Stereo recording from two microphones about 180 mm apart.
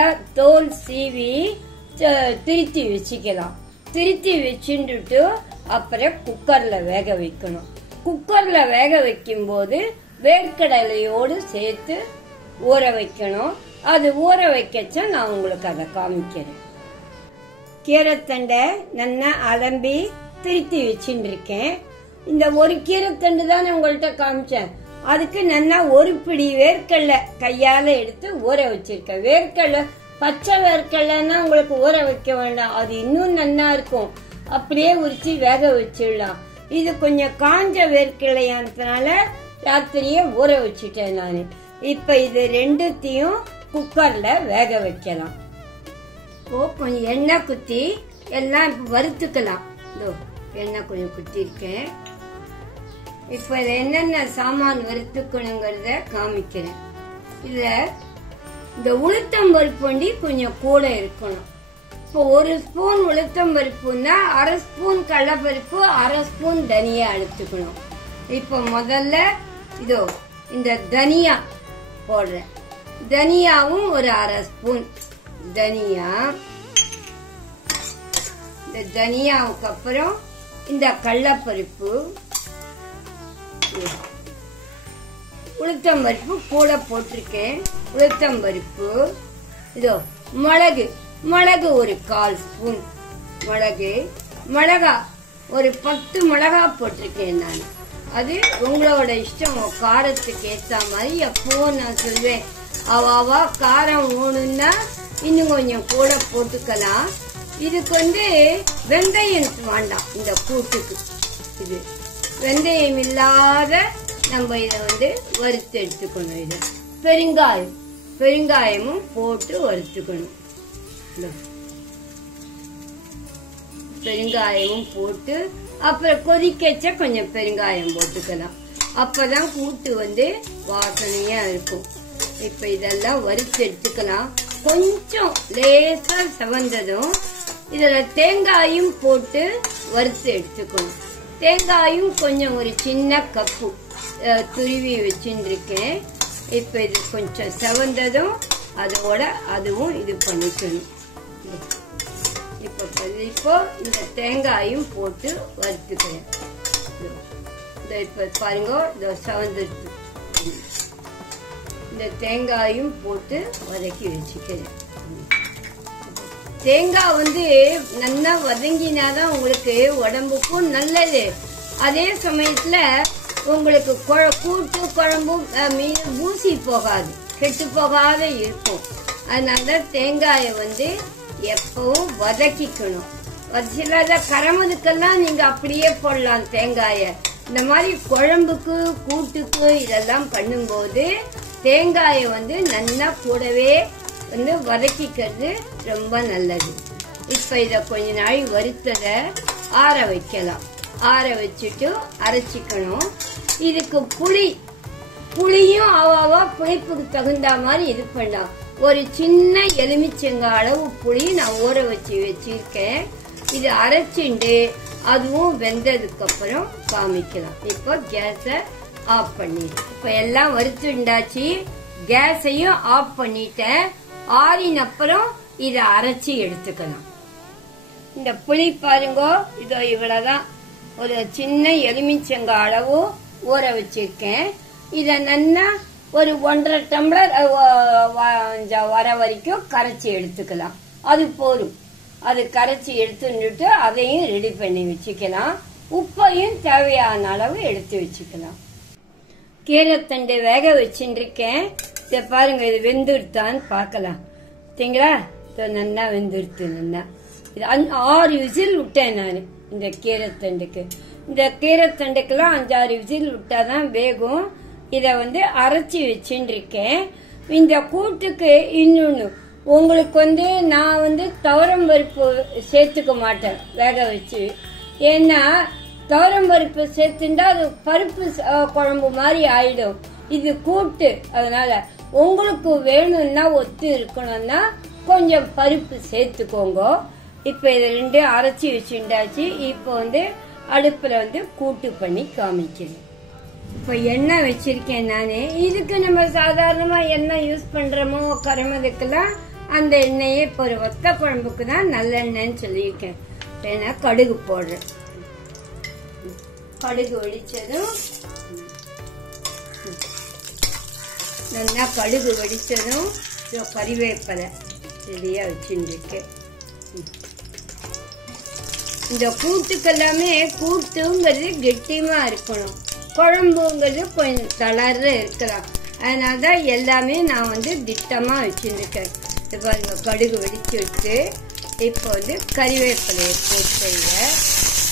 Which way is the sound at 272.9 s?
30° right (ahead or behind).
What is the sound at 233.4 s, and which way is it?
A woman's voice, 20° right (ahead or behind).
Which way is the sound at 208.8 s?
45° right (ahead or behind).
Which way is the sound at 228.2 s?
35° right (ahead or behind).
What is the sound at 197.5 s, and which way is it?
A woman's voice, 50° right (ahead or behind).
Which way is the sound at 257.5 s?
35° right (ahead or behind).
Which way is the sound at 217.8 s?
45° right (ahead or behind).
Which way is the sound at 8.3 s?
35° right (ahead or behind).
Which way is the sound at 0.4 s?
30° right (ahead or behind).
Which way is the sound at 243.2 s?
20° right (ahead or behind).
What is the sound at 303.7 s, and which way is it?
A woman's voice, 45° right (ahead or behind).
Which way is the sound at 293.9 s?
50° right (ahead or behind).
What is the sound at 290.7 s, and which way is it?
A woman's voice, 35° right (ahead or behind).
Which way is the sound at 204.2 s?
45° right (ahead or behind).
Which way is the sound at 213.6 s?
50° right (ahead or behind).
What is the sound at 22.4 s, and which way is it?
A woman's voice, 40° right (ahead or behind).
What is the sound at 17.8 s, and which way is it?
A woman's voice, 35° right (ahead or behind).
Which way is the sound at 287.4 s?
35° right (ahead or behind).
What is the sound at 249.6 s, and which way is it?
A woman's voice, 35° right (ahead or behind).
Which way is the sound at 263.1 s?
35° right (ahead or behind).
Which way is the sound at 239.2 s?
15° right (ahead or behind).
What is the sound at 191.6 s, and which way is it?
A woman's voice, 45° right (ahead or behind).